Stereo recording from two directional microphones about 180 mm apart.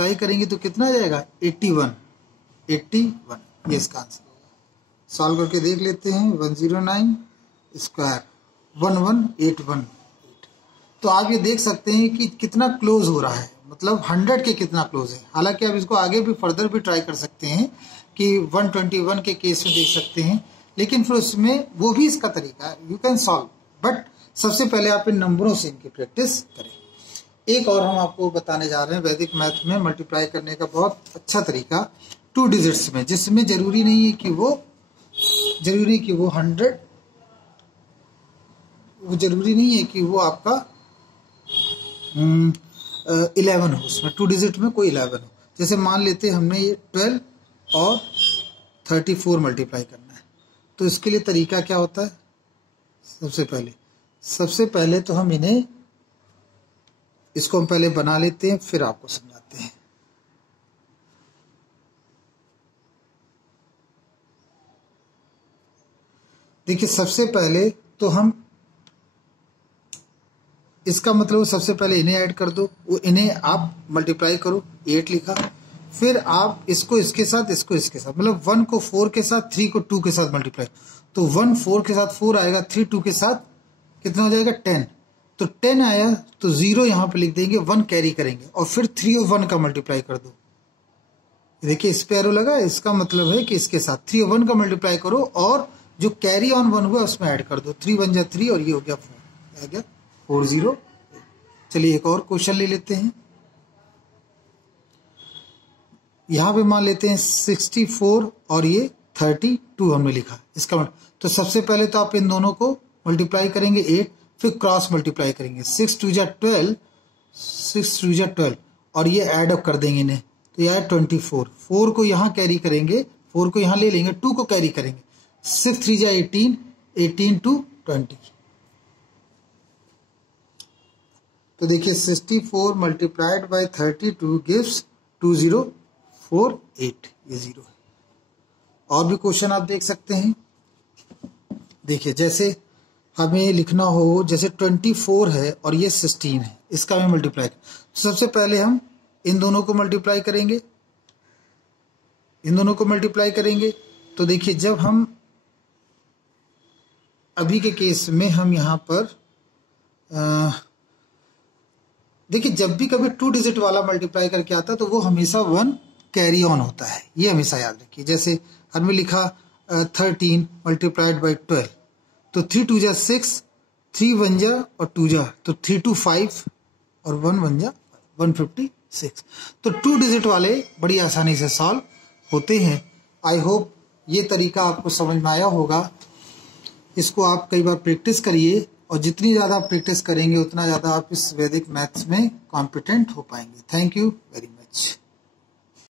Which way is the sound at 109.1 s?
45° left (ahead or behind).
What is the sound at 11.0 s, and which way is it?
Speech, 25° left (ahead or behind).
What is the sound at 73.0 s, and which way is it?
Speech, 45° left (ahead or behind).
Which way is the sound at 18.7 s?
35° left (ahead or behind).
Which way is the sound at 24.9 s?
15° left (ahead or behind).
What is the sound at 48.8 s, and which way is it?
A man's voice, 50° left (ahead or behind).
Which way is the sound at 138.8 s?
30° left (ahead or behind).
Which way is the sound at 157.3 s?
35° left (ahead or behind).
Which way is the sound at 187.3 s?
40° left (ahead or behind).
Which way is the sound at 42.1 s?
25° left (ahead or behind).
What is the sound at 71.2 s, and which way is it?
Speech, 45° left (ahead or behind).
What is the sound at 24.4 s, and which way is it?
Speech, 25° left (ahead or behind).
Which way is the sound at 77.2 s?
45° left (ahead or behind).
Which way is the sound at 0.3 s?
35° left (ahead or behind).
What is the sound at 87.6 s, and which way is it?
Speech, 40° left (ahead or behind).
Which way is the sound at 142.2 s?
35° left (ahead or behind).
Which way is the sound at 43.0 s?
25° left (ahead or behind).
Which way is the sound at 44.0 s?
25° left (ahead or behind).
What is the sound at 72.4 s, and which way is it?
Speech, 25° left (ahead or behind).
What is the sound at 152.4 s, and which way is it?
Speech, 45° left (ahead or behind).